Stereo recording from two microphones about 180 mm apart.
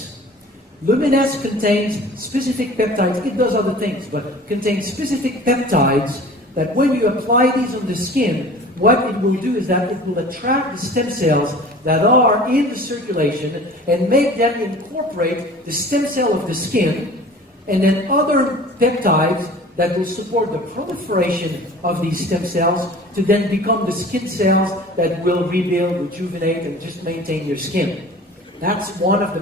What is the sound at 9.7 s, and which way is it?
A man's voice, 55° right (ahead or behind).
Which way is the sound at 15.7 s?
55° right (ahead or behind).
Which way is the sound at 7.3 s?
55° right (ahead or behind).